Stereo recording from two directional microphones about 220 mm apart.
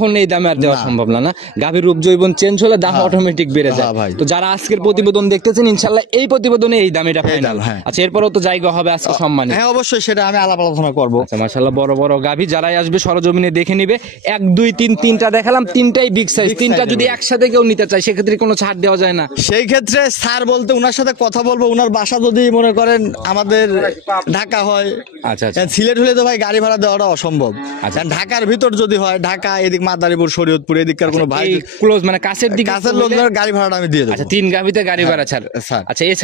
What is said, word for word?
এখন এই দামে আর দেওয়া সম্ভব না না গাভীর রূপ জৈবন চেঞ্জ হলে দাম অটোমেটিক বেড়ে যায় তো যারা আজকের প্রতিবেদন দেখতেছেন ইনশাআল্লাহ এই প্রতিবেদনে এই দাম এটা ফাইনাল আচ্ছা এরপরও তো জায়গা হবে আজকে সম্মানিত হ্যাঁ অবশ্যই সেটা আমি আলাপ আলোচনা করব আচ্ছা মাশাআল্লাহ বড় বড় গাভী যারাই আসবে সরজমিনে দেখে নিবে এক দুই তিন তিনটা দেখালাম তিনটাই বিগ সাইজ তিনটা যদি একসাথে কেউ নিতে চায় সেই ক্ষেত্রে কোনো ছাড় দেওয়া যায় না সেই ক্ষেত্রে স্যার বলতে ওনার সাথে কথা বলবো ওনার বাসা যদি মনে করেন আমাদের ঢাকা হয় আচ্ছা আচ্ছা সিলেট হলে তো ভাই গাড়ি ভাড়া দেওয়াটা অসম্ভব আচ্ছা ঢাকার ভিতর যদি হয় ঢাকা এদিক মাদারীপুর শরীয়তপুর এদিককার কোনো ভাই ক্লোজ মানে কাছের দিকে কাছের লোকদের গাড়ি ভাড়াটা আমি দিয়ে দেব আচ্ছা তিন গাভীতে গাড়ি ভাড়া ছাড় আচ্ছা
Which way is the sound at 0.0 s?
25° right (ahead or behind).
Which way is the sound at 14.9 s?
15° right (ahead or behind).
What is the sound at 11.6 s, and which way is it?
A man's voice, 35° right (ahead or behind).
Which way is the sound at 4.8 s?
25° right (ahead or behind).